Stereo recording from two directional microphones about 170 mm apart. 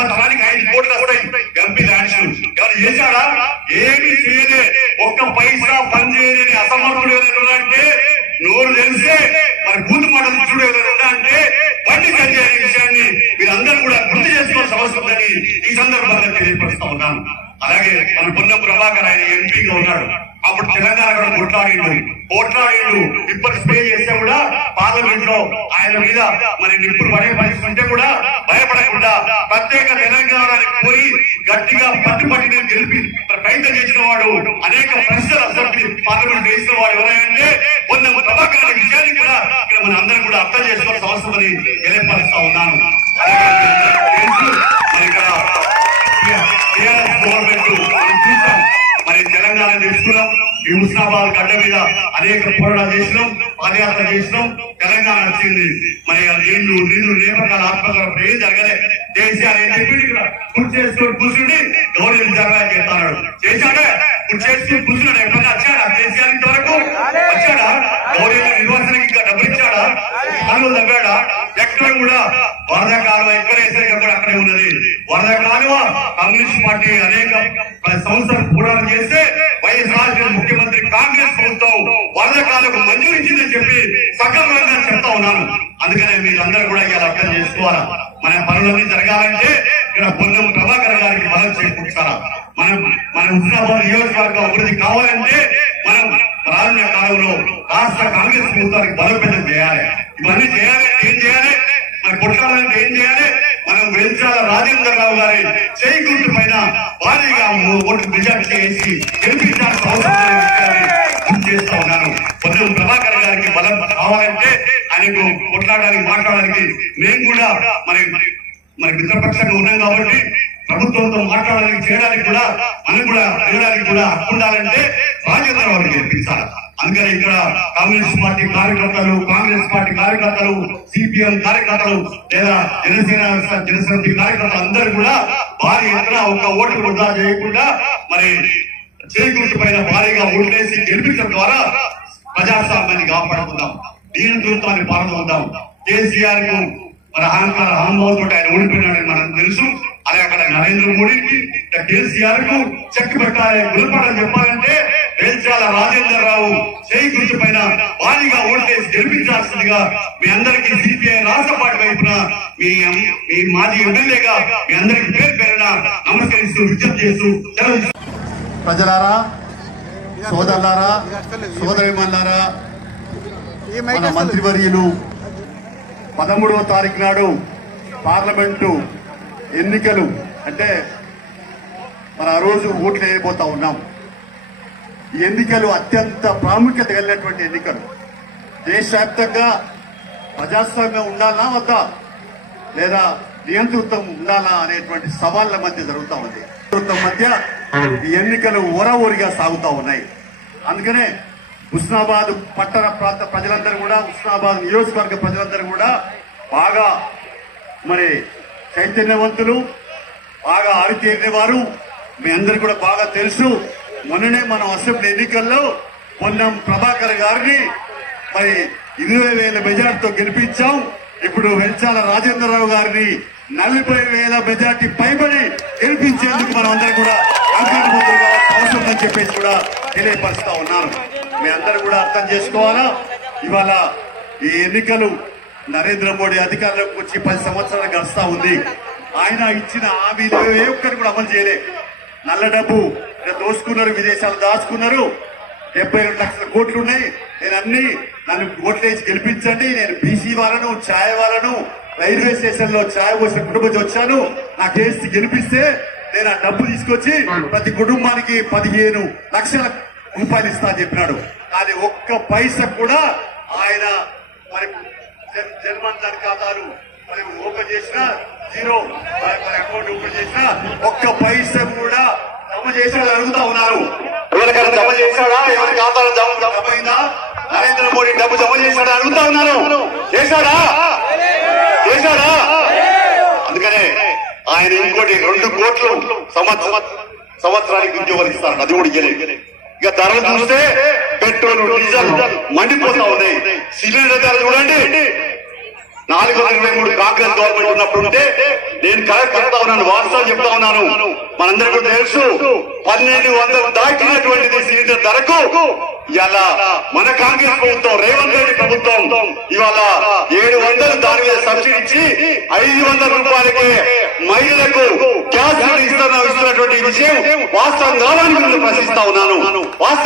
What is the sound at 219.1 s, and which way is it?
A man's voice, 50° left (ahead or behind).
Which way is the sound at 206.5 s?
55° left (ahead or behind).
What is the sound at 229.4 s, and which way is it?
A man's voice, 55° left (ahead or behind).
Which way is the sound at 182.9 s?
50° left (ahead or behind).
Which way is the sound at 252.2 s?
50° left (ahead or behind).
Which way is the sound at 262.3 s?
60° left (ahead or behind).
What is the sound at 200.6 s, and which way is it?
A man's voice, 50° left (ahead or behind).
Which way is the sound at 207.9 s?
55° left (ahead or behind).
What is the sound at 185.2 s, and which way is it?
A man's voice, 50° left (ahead or behind).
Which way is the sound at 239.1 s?
55° left (ahead or behind).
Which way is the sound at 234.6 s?
55° left (ahead or behind).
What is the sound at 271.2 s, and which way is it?
A man's voice, 50° left (ahead or behind).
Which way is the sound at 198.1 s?
50° left (ahead or behind).